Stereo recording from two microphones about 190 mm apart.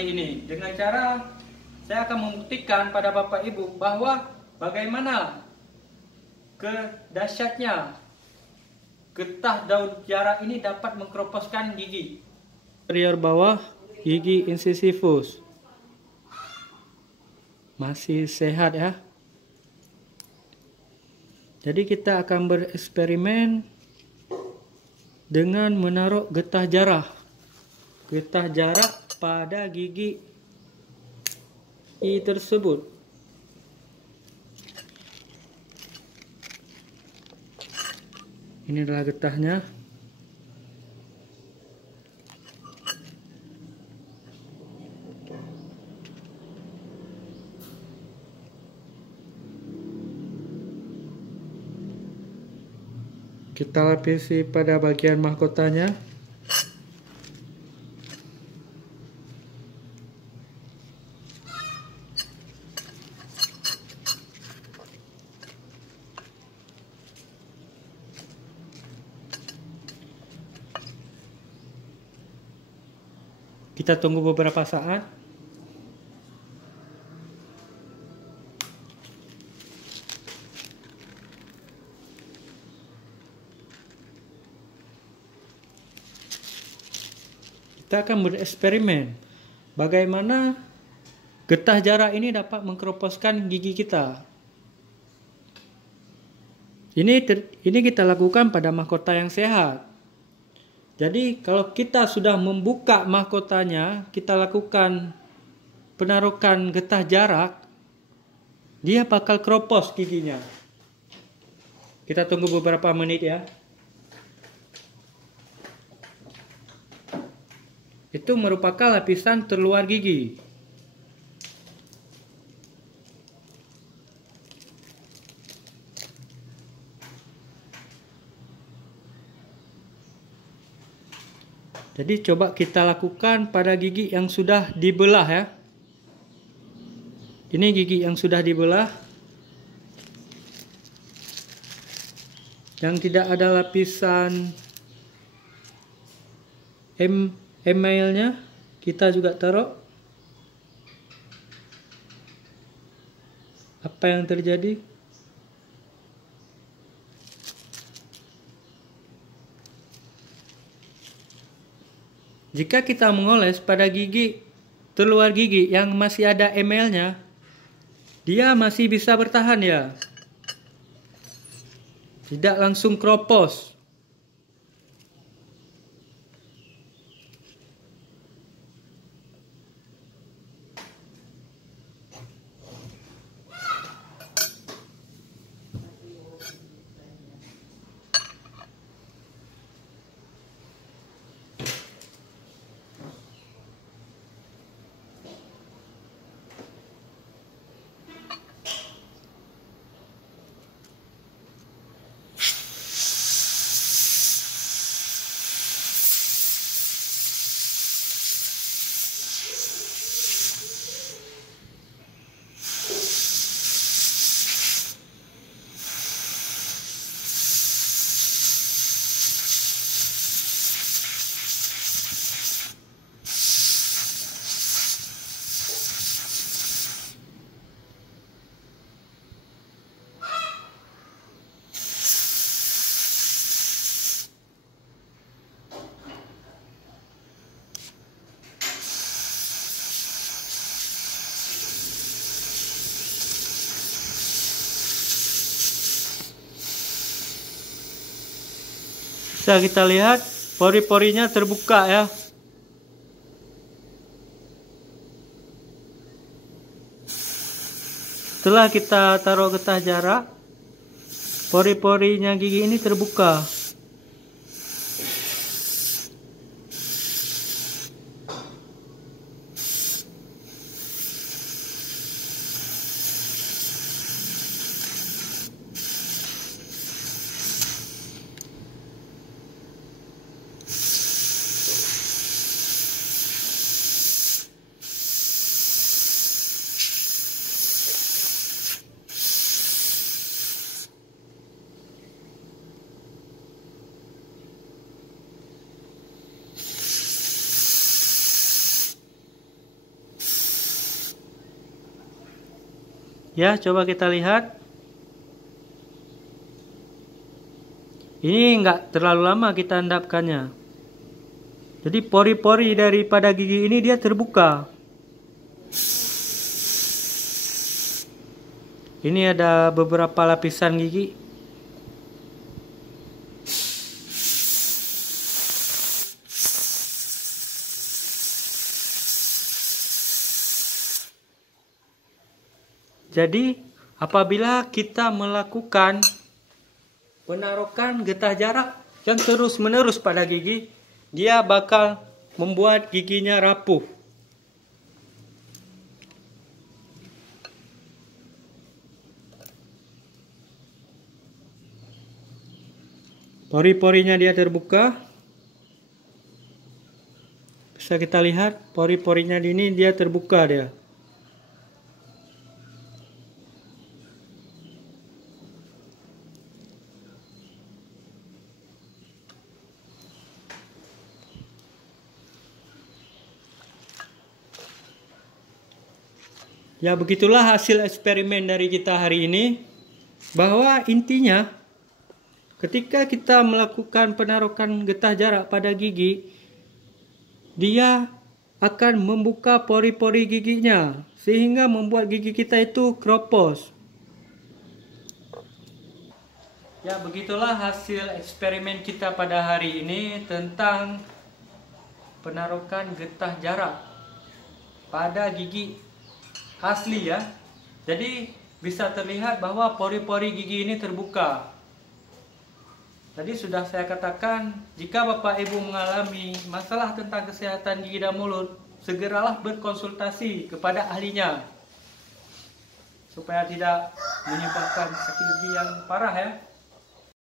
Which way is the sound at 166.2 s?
45° right (ahead or behind).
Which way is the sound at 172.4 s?
50° right (ahead or behind).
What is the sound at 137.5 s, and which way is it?
Speech, 45° right (ahead or behind).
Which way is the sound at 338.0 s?
5° left (ahead or behind).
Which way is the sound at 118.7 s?
50° right (ahead or behind).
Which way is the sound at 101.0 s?
40° right (ahead or behind).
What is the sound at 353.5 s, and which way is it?
Speech, 40° right (ahead or behind).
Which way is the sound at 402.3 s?
Centre (ahead or behind).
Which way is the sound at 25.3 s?
45° right (ahead or behind).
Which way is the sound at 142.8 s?
50° right (ahead or behind).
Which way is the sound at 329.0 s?
15° right (ahead or behind).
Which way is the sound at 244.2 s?
Centre (ahead or behind).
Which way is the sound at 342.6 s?
40° right (ahead or behind).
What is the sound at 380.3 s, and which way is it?
Speech, 45° right (ahead or behind).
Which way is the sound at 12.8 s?
40° right (ahead or behind).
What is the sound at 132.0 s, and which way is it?
Speech, 45° right (ahead or behind).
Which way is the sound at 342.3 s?
25° right (ahead or behind).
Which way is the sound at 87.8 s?
40° right (ahead or behind).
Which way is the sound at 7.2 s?
5° left (ahead or behind).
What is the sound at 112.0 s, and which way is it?
Speech, 45° right (ahead or behind).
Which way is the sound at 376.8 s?
40° right (ahead or behind).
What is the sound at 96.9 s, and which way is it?
Speech, 45° right (ahead or behind).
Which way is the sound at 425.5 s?
10° right (ahead or behind).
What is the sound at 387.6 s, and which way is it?
Speech, 40° right (ahead or behind).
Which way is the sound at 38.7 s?
50° right (ahead or behind).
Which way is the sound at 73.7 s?
40° right (ahead or behind).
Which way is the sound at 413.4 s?
Centre (ahead or behind).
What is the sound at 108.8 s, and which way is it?
Speech, 40° right (ahead or behind).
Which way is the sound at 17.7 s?
35° right (ahead or behind).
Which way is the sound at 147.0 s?
55° right (ahead or behind).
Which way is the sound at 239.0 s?
Centre (ahead or behind).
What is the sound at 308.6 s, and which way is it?
A man's voice, 5° right (ahead or behind).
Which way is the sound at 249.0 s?
10° right (ahead or behind).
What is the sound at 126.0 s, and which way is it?
Biting, 55° right (ahead or behind).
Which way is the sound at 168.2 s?
50° right (ahead or behind).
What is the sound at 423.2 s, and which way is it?
Speech, 5° right (ahead or behind).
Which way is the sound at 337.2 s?
20° right (ahead or behind).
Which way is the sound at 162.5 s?
45° right (ahead or behind).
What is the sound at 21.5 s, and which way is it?
Speech, 40° right (ahead or behind).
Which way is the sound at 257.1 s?
10° right (ahead or behind).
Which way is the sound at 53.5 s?
55° right (ahead or behind).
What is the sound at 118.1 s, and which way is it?
Speech, 45° right (ahead or behind).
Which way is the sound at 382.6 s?
45° right (ahead or behind).